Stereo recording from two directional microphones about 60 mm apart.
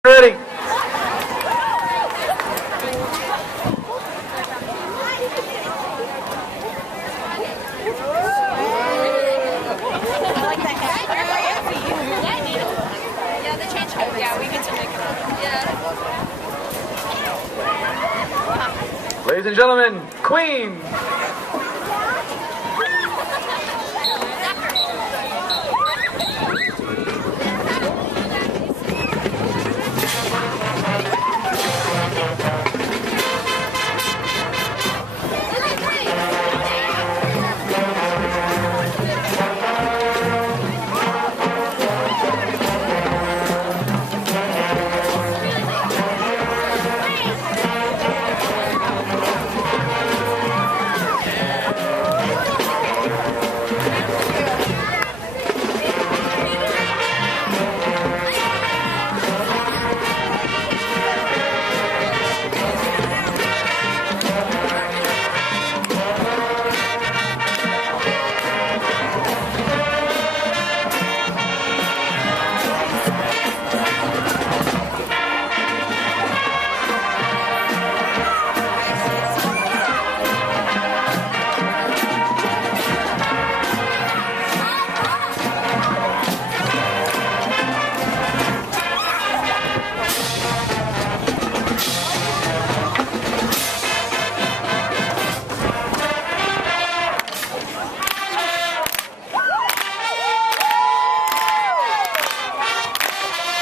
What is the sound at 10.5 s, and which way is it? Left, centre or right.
Chatter, centre.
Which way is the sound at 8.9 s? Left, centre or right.
Centre.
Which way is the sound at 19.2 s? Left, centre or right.
Left.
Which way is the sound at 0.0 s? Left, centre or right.
Left.